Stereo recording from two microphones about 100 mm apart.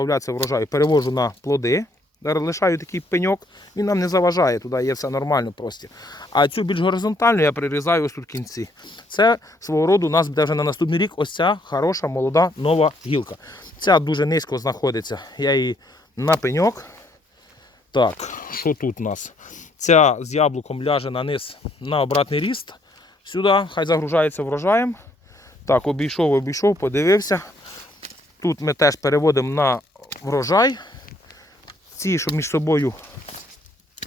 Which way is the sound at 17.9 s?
45° left (ahead or behind).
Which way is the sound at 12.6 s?
75° left (ahead or behind).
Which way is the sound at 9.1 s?
50° left (ahead or behind).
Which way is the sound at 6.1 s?
50° left (ahead or behind).